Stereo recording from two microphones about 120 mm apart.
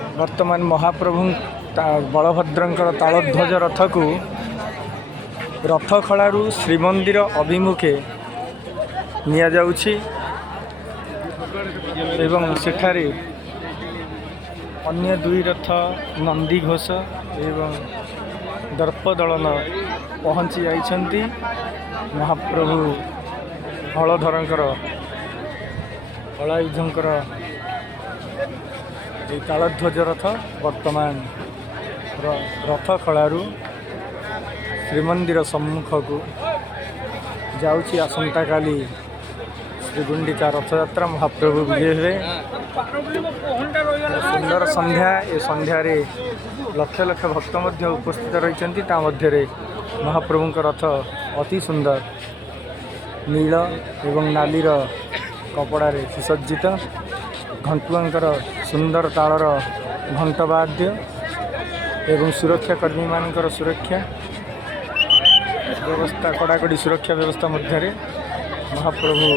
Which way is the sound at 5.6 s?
20° left (ahead or behind).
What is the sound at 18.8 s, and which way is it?
Speech, 35° left (ahead or behind).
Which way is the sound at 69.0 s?
60° left (ahead or behind).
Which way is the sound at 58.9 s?
15° right (ahead or behind).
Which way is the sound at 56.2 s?
30° right (ahead or behind).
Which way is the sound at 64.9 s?
Centre (ahead or behind).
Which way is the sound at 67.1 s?
40° left (ahead or behind).